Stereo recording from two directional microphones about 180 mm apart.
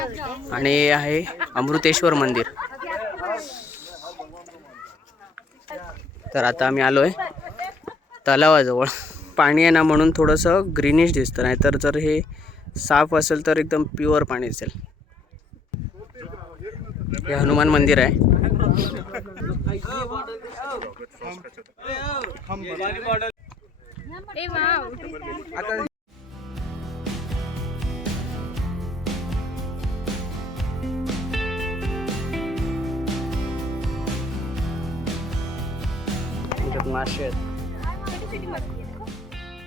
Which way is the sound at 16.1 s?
25° right (ahead or behind).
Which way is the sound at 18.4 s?
40° right (ahead or behind).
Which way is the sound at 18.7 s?
55° right (ahead or behind).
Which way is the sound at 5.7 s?
30° right (ahead or behind).